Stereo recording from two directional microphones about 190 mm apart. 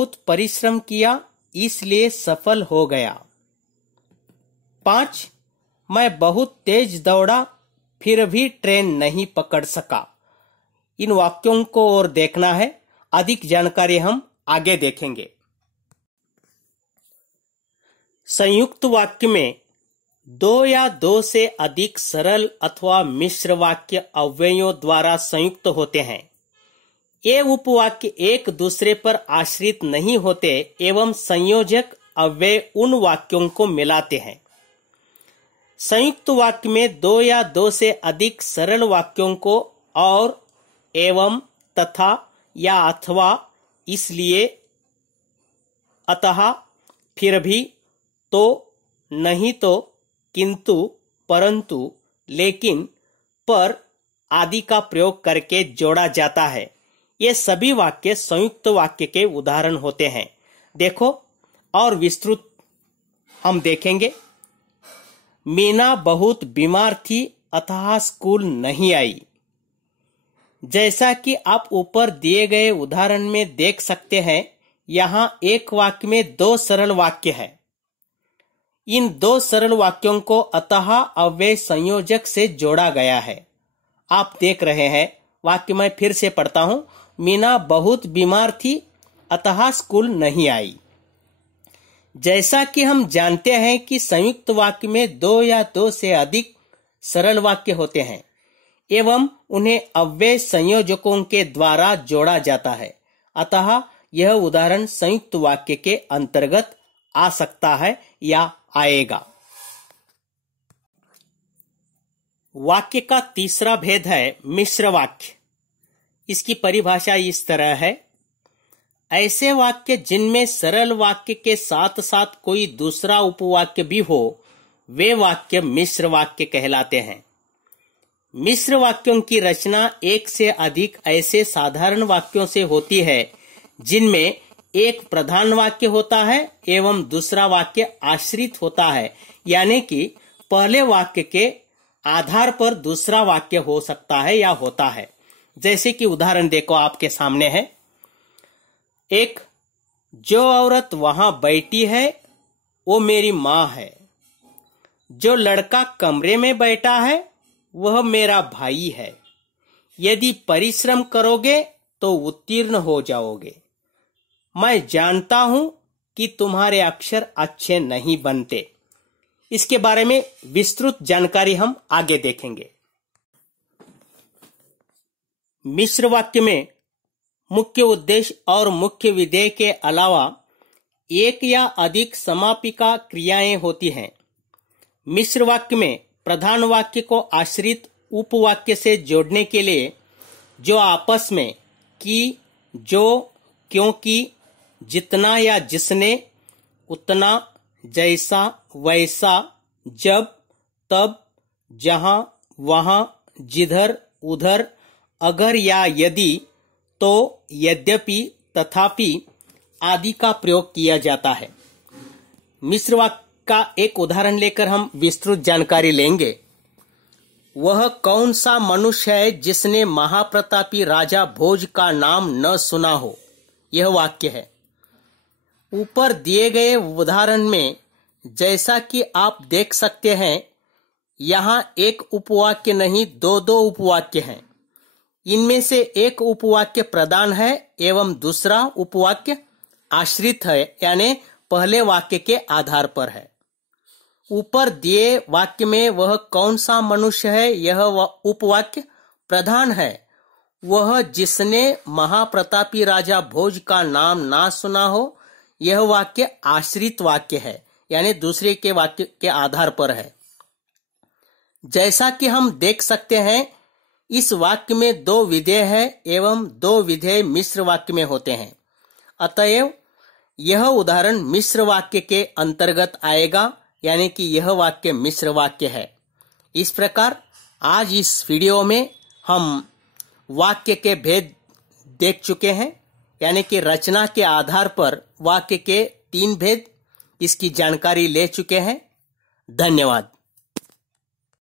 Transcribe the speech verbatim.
बहुत परिश्रम किया इसलिए सफल हो गया। पाँच, मैं बहुत तेज दौड़ा फिर भी ट्रेन नहीं पकड़ सका। इन वाक्यों को और देखना है, अधिक जानकारी हम आगे देखेंगे। संयुक्त वाक्य में दो या दो से अधिक सरल अथवा मिश्र वाक्य अव्ययों द्वारा संयुक्त होते हैं। ये उपवाक्य एक दूसरे पर आश्रित नहीं होते एवं संयोजक अव्यय उन वाक्यों को मिलाते हैं। संयुक्त वाक्य में दो या दो से अधिक सरल वाक्यों को और, एवं, तथा या अथवा, इसलिए, अतः, फिर भी, तो, नहीं तो, किंतु, परंतु, लेकिन, पर आदि का प्रयोग करके जोड़ा जाता है। ये सभी वाक्य संयुक्त वाक्य के उदाहरण होते हैं। देखो और विस्तृत हम देखेंगे। मीना बहुत बीमार थी अतः स्कूल नहीं आई। जैसा कि आप ऊपर दिए गए उदाहरण में देख सकते हैं, यहाँ एक वाक्य में दो सरल वाक्य है। इन दो सरल वाक्यों को अतः अव्यय संयोजक से जोड़ा गया है। आप देख रहे हैं, वाक्य मैं फिर से पढ़ता हूँ। मीना बहुत बीमार थी अतः स्कूल नहीं आई। जैसा कि हम जानते हैं कि संयुक्त वाक्य में दो या दो से अधिक सरल वाक्य होते हैं एवं उन्हें अव्यय संयोजकों के द्वारा जोड़ा जाता है, अतः यह उदाहरण संयुक्त वाक्य के अंतर्गत आ सकता है या आएगा। वाक्य का तीसरा भेद है मिश्र वाक्य। इसकी परिभाषा इस तरह है, ऐसे वाक्य जिनमें सरल वाक्य के साथ साथ कोई दूसरा उपवाक्य भी हो, वे वाक्य मिश्र वाक्य कहलाते हैं। मिश्र वाक्यों की रचना एक से अधिक ऐसे साधारण वाक्यों से होती है जिनमें एक प्रधान वाक्य होता है एवं दूसरा वाक्य आश्रित होता है, यानी कि पहले वाक्य के आधार पर दूसरा वाक्य हो सकता है या होता है। जैसे कि उदाहरण देखो आपके सामने है, एक, जो औरत वहां बैठी है वो मेरी माँ है। जो लड़का कमरे में बैठा है वह मेरा भाई है। यदि परिश्रम करोगे तो उत्तीर्ण हो जाओगे। मैं जानता हूं कि तुम्हारे अक्षर अच्छे नहीं बनते। इसके बारे में विस्तृत जानकारी हम आगे देखेंगे। मिश्र वाक्य में मुख्य उद्देश्य और मुख्य विधेय के अलावा एक या अधिक समापिका क्रियाएं होती हैं। मिश्र वाक्य में प्रधान वाक्य को आश्रित उपवाक्य से जोड़ने के लिए जो आपस में कि, जो, क्योंकि, जितना या जिसने, उतना, जैसा, वैसा, जब, तब, जहां, वहां, जिधर, उधर, अगर या यदि, तो, यद्यपि, तथापि आदि का प्रयोग किया जाता है। मिश्र वाक्य का एक उदाहरण लेकर हम विस्तृत जानकारी लेंगे। वह कौन सा मनुष्य है जिसने महाप्रतापी राजा भोज का नाम न सुना हो, यह वाक्य है। ऊपर दिए गए उदाहरण में जैसा कि आप देख सकते हैं, यहाँ एक उपवाक्य नहीं दो दो उपवाक्य हैं। इनमें से एक उपवाक्य प्रधान है एवं दूसरा उपवाक्य आश्रित है, यानी पहले वाक्य के आधार पर है। ऊपर दिए वाक्य में वह कौन सा मनुष्य है, यह उपवाक्य प्रधान है। वह जिसने महाप्रतापी राजा भोज का नाम ना सुना हो, यह वाक्य आश्रित वाक्य है, यानी दूसरे के वाक्य के आधार पर है। जैसा कि हम देख सकते हैं, इस वाक्य में दो विधेय है एवं दो विधेय मिश्र वाक्य में होते हैं। अतएव यह उदाहरण मिश्र वाक्य के अंतर्गत आएगा, यानी कि यह वाक्य मिश्र वाक्य है। इस प्रकार आज इस वीडियो में हम वाक्य के भेद देख चुके हैं, यानी कि रचना के आधार पर वाक्य के तीन भेद, इसकी जानकारी ले चुके हैं। धन्यवाद।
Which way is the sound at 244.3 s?
35° left (ahead or behind).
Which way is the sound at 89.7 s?
35° left (ahead or behind).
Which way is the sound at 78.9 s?
35° left (ahead or behind).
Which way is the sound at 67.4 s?
40° left (ahead or behind).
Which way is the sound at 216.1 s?
40° left (ahead or behind).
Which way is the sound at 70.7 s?
40° left (ahead or behind).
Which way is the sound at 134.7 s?
40° left (ahead or behind).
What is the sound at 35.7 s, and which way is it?
Speech, 40° left (ahead or behind).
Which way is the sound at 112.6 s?
35° left (ahead or behind).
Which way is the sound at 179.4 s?
40° left (ahead or behind).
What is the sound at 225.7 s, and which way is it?
Speech, 40° left (ahead or behind).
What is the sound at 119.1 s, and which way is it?
Speech, 40° left (ahead or behind).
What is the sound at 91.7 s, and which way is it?
Speech, 40° left (ahead or behind).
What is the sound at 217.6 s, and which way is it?
Speech, 40° left (ahead or behind).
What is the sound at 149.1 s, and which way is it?
Speech, 35° left (ahead or behind).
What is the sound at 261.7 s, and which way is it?
Speech, 35° left (ahead or behind).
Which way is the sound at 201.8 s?
35° left (ahead or behind).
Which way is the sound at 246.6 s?
35° left (ahead or behind).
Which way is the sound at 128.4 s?
40° left (ahead or behind).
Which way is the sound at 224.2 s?
40° left (ahead or behind).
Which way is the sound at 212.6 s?
30° left (ahead or behind).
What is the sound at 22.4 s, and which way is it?
Speech, 35° left (ahead or behind).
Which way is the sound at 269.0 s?
35° left (ahead or behind).